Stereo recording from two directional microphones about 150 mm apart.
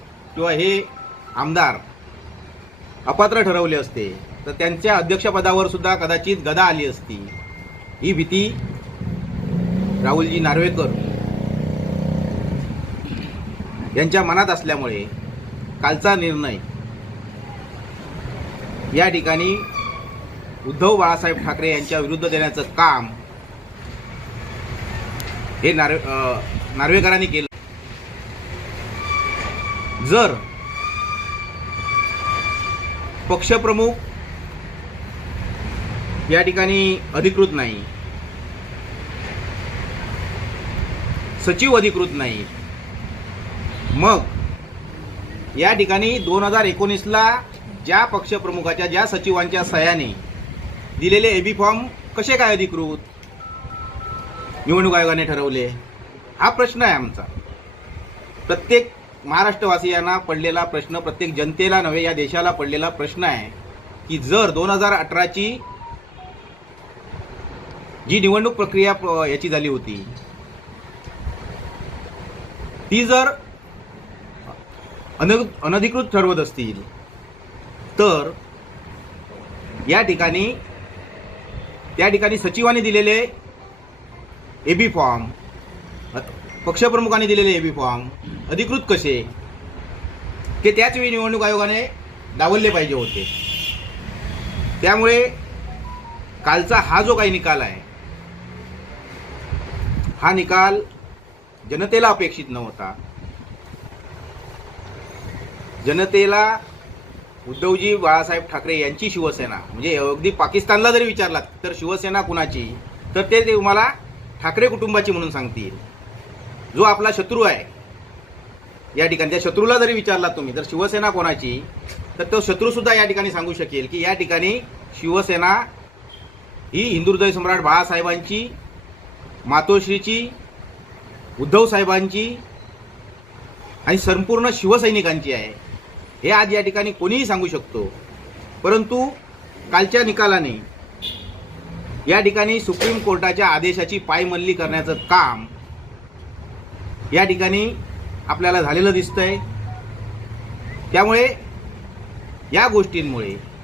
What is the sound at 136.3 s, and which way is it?
Speech, 10° right (ahead or behind).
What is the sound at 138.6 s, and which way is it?
Speech, 15° right (ahead or behind).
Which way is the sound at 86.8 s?
15° right (ahead or behind).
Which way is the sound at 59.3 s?
15° right (ahead or behind).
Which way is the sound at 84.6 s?
15° right (ahead or behind).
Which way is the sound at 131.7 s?
15° right (ahead or behind).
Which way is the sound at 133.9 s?
15° right (ahead or behind).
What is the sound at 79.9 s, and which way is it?
A man's voice, 10° right (ahead or behind).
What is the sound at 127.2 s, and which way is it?
A man's voice, 15° right (ahead or behind).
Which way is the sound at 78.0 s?
15° right (ahead or behind).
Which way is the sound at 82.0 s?
10° right (ahead or behind).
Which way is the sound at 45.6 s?
15° right (ahead or behind).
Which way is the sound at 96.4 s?
10° right (ahead or behind).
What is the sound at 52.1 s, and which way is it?
A man's voice, 15° right (ahead or behind).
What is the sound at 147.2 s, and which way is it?
Speech, 15° right (ahead or behind).